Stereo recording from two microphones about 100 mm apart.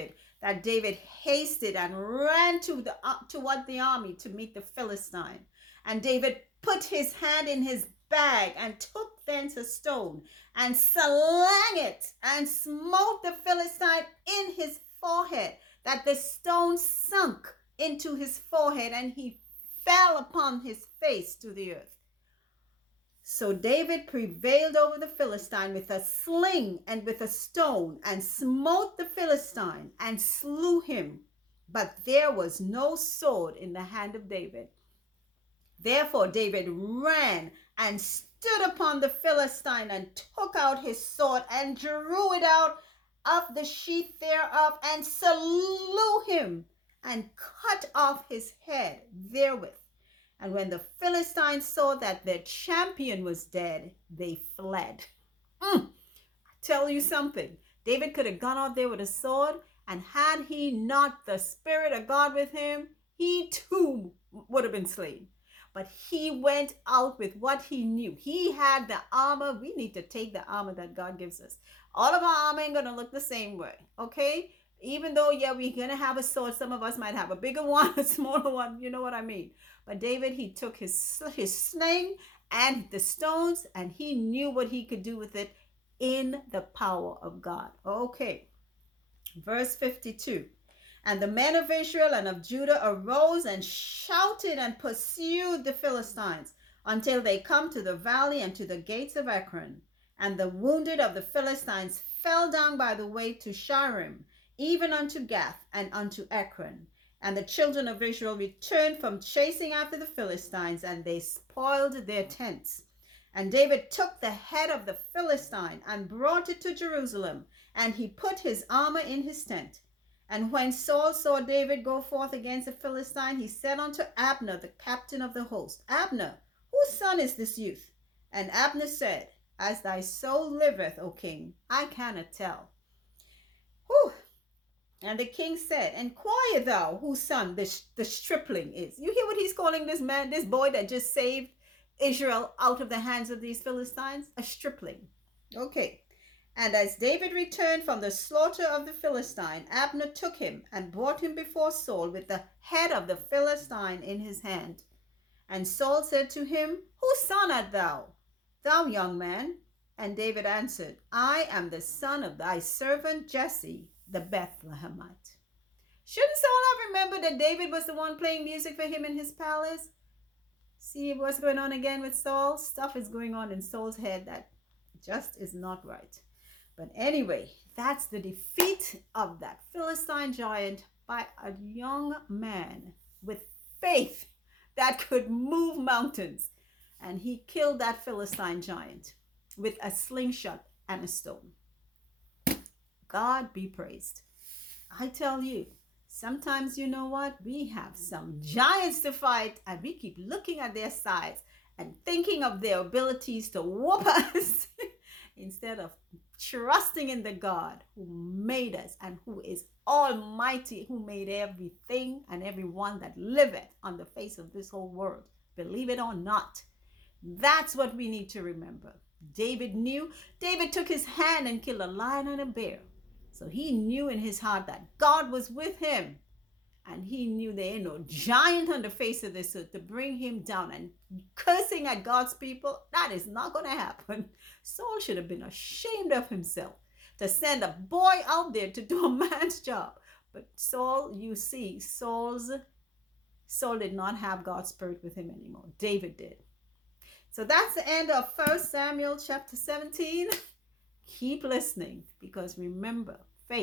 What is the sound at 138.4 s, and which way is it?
A woman's voice, 25° right (ahead or behind).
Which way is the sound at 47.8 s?
25° right (ahead or behind).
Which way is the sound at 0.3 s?
30° right (ahead or behind).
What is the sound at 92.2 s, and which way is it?
Speech, 40° right (ahead or behind).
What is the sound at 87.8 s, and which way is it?
A woman's voice, 40° right (ahead or behind).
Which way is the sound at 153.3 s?
40° right (ahead or behind).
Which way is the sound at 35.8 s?
35° right (ahead or behind).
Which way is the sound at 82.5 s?
25° right (ahead or behind).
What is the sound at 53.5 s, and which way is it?
Speech, 40° right (ahead or behind).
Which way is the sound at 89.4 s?
40° right (ahead or behind).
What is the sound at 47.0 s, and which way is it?
Speech, 45° right (ahead or behind).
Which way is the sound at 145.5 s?
40° right (ahead or behind).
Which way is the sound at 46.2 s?
45° right (ahead or behind).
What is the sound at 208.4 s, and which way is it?
A woman's voice, 30° right (ahead or behind).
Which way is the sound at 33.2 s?
25° right (ahead or behind).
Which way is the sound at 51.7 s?
30° right (ahead or behind).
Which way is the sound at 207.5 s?
25° right (ahead or behind).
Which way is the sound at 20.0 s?
60° right (ahead or behind).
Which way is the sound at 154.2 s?
25° right (ahead or behind).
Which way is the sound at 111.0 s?
30° right (ahead or behind).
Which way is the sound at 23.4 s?
40° right (ahead or behind).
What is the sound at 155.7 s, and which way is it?
Speech, 40° right (ahead or behind).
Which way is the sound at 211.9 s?
30° right (ahead or behind).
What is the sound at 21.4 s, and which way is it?
A woman's voice, 25° right (ahead or behind).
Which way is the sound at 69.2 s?
25° right (ahead or behind).